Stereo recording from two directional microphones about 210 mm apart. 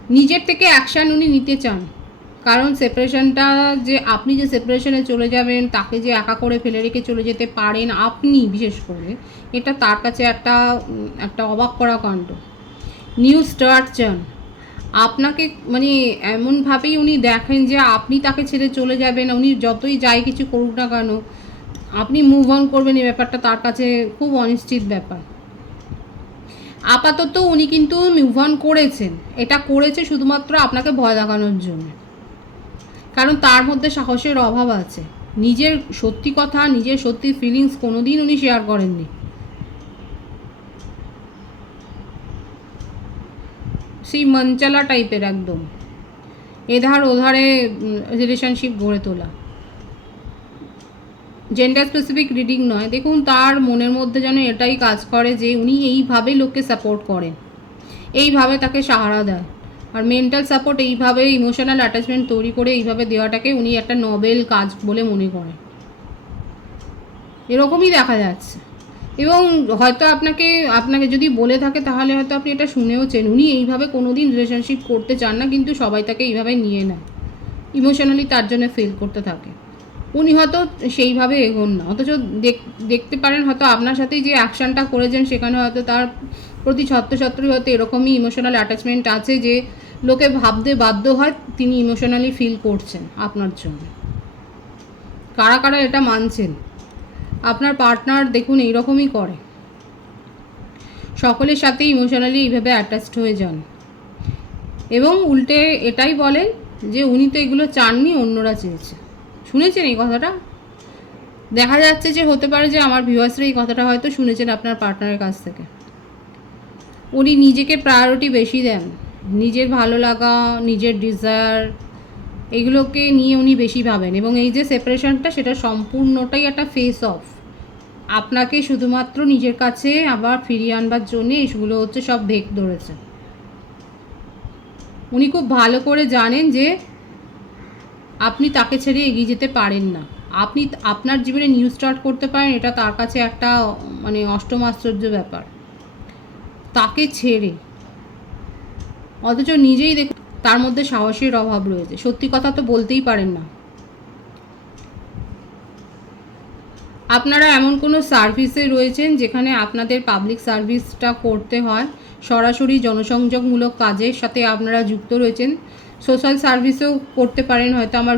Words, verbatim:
নিজের থেকে অ্যাকশান উনি নিতে চান, কারণ সেপারেশনটা যে আপনি যে সেপারেশনে চলে যাবেন, তাকে যে একা করে ফেলে রেখে চলে যেতে পারেন আপনি বিশেষ করে, এটা তার কাছে একটা একটা অবাক করা কাণ্ড। নিউ স্টার্ট চান আপনাকে, মানে এমনভাবেই উনি দেখেন যে আপনি তাকে ছেড়ে চলে যাবেন, উনি যতই যাই কিছু করুক না কেন আপনি মুভ অন করবেন, এই ব্যাপারটা তার কাছে খুব অনিশ্চিত ব্যাপার। আপাতত উনি কিন্তু মুভ অন করেছেন, এটা করেছে শুধুমাত্র আপনাকে ভয় দেখানোর জন্য, কারণ তার মধ্যে সাহসের অভাব আছে। নিজের সত্যি কথা, নিজের সত্যি ফিলিংস কোনো দিন উনি শেয়ার করেননি। সেই মনচালা টাইপের একদম এধার ওধারে রিলেশনশিপ গড়ে তোলা। জেন্ডার স্পেসিফিক রিডিং নয়। দেখুন তার মনের মধ্যে যেন এটাই কাজ করে যে উনি এইভাবেই লোককে সাপোর্ট করেন, এইভাবে তাকে সাহারা দেয়, আর মেন্টাল সাপোর্ট এইভাবে ইমোশনাল অ্যাটাচমেন্ট তৈরি করে এইভাবে দেওয়াটাকে উনি একটা নোবেল কাজ বলে মনে করেন, এরকমই দেখা যাচ্ছে। এবং হয়তো আপনাকে আপনাকে যদি বলে থাকে তাহলে হয়তো আপনি এটা শুনেওছেন, উনি এইভাবে কোনো দিন রিলেশনশিপ করতে চান না, কিন্তু সবাই তাকে এইভাবে নিয়ে নেয়, ইমোশনালি তার জন্য ফিল করতে থাকে। উনি হয়তো সেইভাবে এগোন না, অথচ দেখতে পারেন হয়তো আপনার সাথেই যে অ্যাকশানটা করেছেন সেখানে হয়তো তার প্রতি ছত্রছত্রই হয়তো এরকমই ইমোশনাল অ্যাটাচমেন্ট আছে যে লোকে ভাবতে বাধ্য হয় তিনি ইমোশনালি ফিল করছেন আপনার জন্য। কারা কারা এটা মানছেন? আপনার পার্টনার দেখুন এইরকমই করে, সকলের সাথে ইমোশনালি এইভাবে অ্যাটাচড হয়ে যান, এবং উল্টে এটাই বলেন যে উনি তো এগুলো চাননি, অন্যরা চেয়েছে। শুনেছেন এই কথাটা? দেখা যাচ্ছে যে হতে পারে যে আমার ভিউয়ার্সরা এই কথাটা হয়তো শুনেছেন আপনার পার্টনারের কাছ থেকে। উনি নিজেকে প্রায়োরিটি বেশি দেন, নিজের ভালো লাগা, নিজের ডিজায়ার, এগুলোকে নিয়ে উনি বেশি ভাবেন, এবং এই যে সেপারেশনটা সেটা সম্পূর্ণটাই একটা ফেস অফ, আপনাকে শুধুমাত্র নিজের কাছে আবার ফিরিয়ে আনবার জন্যে এইগুলো হচ্ছে সব ভেগ ধরেছে। উনি খুব ভালো করে জানেন যে আপনি তাকে ছেড়ে এগিয়ে যেতে পারেন না, আপনি আপনার জীবনে নিউ স্টার্ট করতে পারেন, এটা তার কাছে একটা মানে অষ্টম আশ্চর্য ব্যাপার, তাকে ছেড়ে। অথচ নিজেই দেখুন তার মধ্যে সাহসের অভাব রয়েছে, সত্যি কথা তো বলতেই পারেন না। আপনারা এমন কোনো সার্ভিসে রয়েছেন যেখানে আপনাদের পাবলিক সার্ভিসটা করতে হয়, সরাসরি জনসংযোগমূলক কাজের সাথে আপনারা যুক্ত রয়েছেন, সোশ্যাল সার্ভিসেও করতে পারেন হয়তো আমার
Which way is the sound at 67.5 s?
55° left (ahead or behind).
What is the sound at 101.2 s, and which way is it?
A woman's voice, 50° left (ahead or behind).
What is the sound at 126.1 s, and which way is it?
A woman's voice, 50° left (ahead or behind).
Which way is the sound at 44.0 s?
55° left (ahead or behind).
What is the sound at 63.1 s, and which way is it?
A woman's voice, 50° left (ahead or behind).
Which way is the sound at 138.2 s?
50° left (ahead or behind).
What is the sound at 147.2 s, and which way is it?
A woman's voice, 55° left (ahead or behind).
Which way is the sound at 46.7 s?
55° left (ahead or behind).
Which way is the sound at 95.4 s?
50° left (ahead or behind).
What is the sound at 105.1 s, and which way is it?
A woman's voice, 50° left (ahead or behind).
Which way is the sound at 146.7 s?
55° left (ahead or behind).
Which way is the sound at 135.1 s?
50° left (ahead or behind).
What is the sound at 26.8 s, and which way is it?
A woman's voice, 50° left (ahead or behind).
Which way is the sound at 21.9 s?
50° left (ahead or behind).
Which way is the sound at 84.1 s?
50° left (ahead or behind).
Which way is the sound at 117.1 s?
50° left (ahead or behind).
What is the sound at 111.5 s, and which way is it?
A woman's voice, 55° left (ahead or behind).